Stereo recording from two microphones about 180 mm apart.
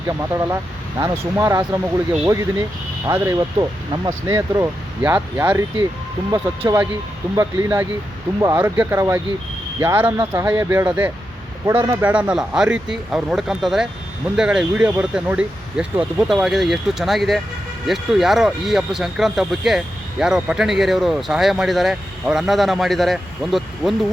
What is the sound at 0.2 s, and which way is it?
Speech, 15° right (ahead or behind).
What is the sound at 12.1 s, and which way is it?
Speech, 5° right (ahead or behind).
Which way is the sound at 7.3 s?
20° right (ahead or behind).